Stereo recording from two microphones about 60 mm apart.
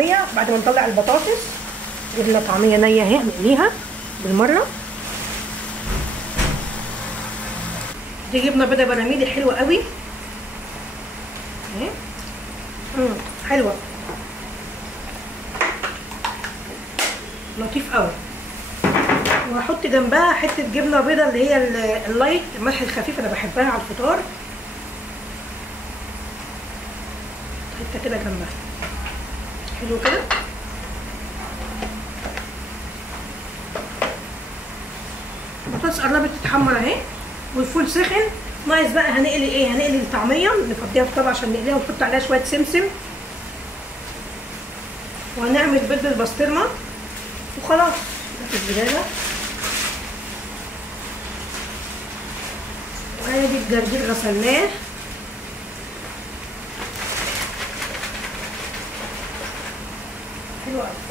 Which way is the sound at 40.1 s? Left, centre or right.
Centre.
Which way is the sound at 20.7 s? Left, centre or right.
Centre.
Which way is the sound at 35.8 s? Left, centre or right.
Centre.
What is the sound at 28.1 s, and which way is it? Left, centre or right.
A woman's voice, centre.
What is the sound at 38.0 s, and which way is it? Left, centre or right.
A woman's voice, centre.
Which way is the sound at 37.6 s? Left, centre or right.
Right.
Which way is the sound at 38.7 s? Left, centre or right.
Centre.